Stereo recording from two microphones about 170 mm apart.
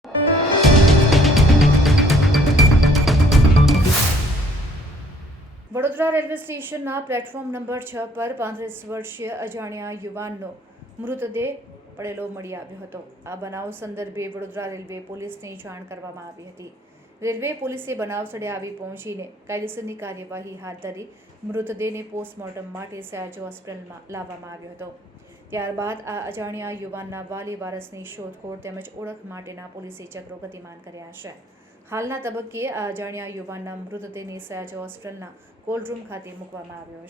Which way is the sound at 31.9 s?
15° right (ahead or behind).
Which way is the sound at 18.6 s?
15° right (ahead or behind).